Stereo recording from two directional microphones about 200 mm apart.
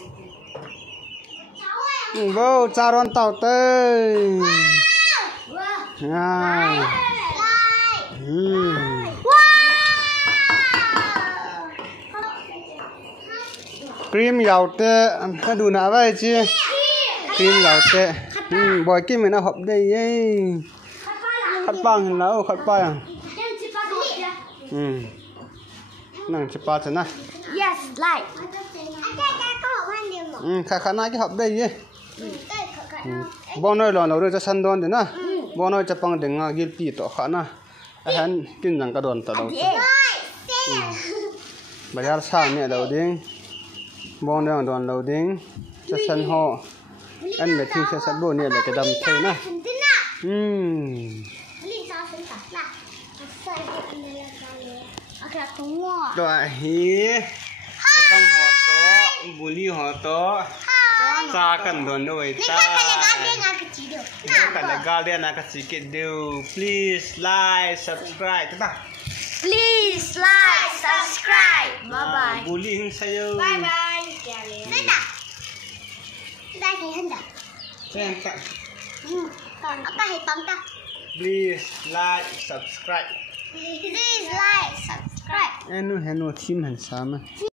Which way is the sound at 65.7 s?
Centre (ahead or behind).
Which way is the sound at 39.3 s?
10° left (ahead or behind).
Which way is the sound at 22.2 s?
15° right (ahead or behind).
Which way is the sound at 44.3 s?
5° left (ahead or behind).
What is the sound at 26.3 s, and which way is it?
Speech, 10° right (ahead or behind).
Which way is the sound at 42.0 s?
5° left (ahead or behind).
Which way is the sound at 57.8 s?
15° right (ahead or behind).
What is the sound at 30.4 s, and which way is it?
Speech, centre (ahead or behind).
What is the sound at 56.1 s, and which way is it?
Speech, 20° left (ahead or behind).